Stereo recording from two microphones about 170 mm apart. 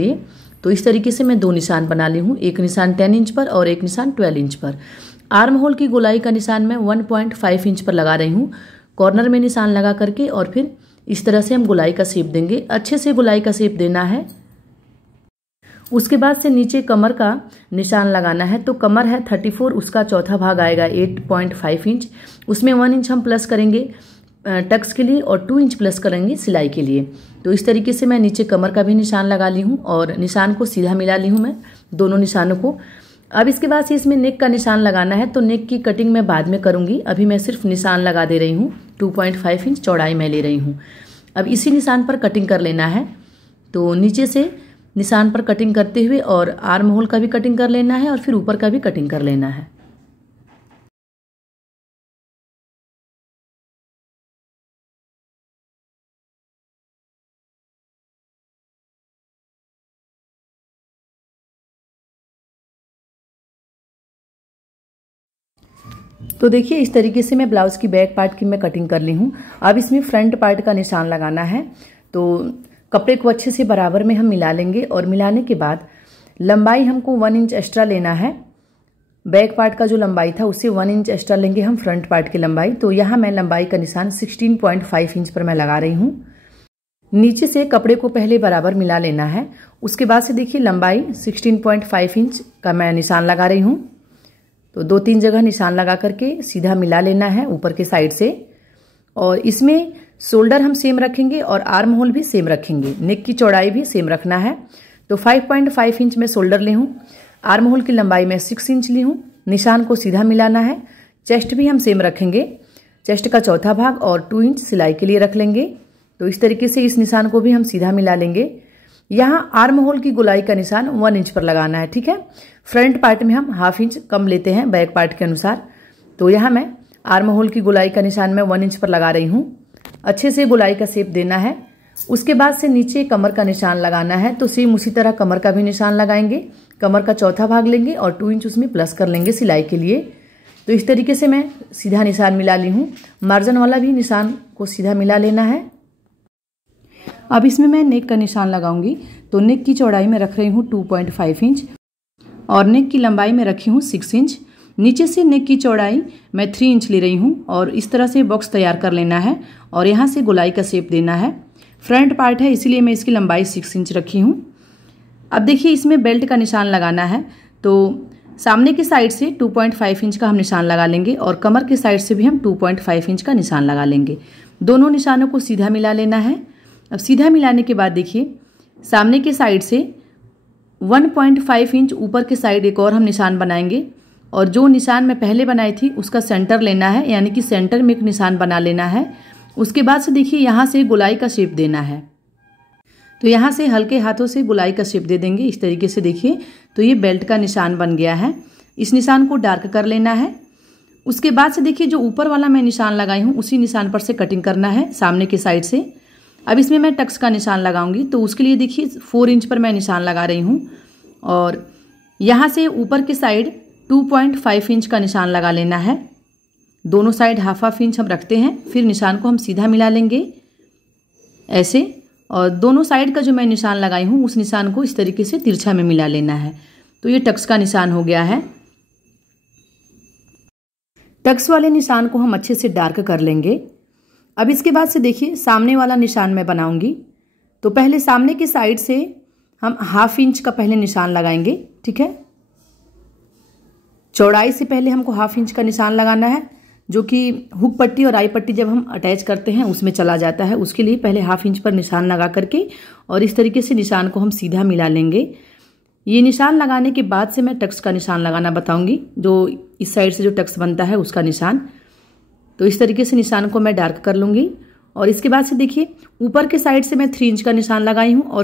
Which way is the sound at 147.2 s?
5° left (ahead or behind).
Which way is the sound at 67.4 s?
10° left (ahead or behind).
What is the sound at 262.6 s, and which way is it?
Speech, 5° left (ahead or behind).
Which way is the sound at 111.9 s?
10° left (ahead or behind).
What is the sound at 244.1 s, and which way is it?
A woman's voice, 15° left (ahead or behind).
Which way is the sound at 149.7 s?
10° left (ahead or behind).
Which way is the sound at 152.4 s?
Centre (ahead or behind).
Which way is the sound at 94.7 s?
10° left (ahead or behind).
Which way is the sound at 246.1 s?
15° left (ahead or behind).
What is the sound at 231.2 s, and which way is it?
A woman's voice, 10° left (ahead or behind).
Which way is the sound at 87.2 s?
10° left (ahead or behind).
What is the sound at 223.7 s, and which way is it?
Speech, centre (ahead or behind).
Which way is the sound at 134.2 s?
10° left (ahead or behind).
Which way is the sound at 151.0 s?
10° left (ahead or behind).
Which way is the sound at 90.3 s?
10° left (ahead or behind).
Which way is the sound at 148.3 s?
20° left (ahead or behind).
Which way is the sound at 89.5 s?
10° left (ahead or behind).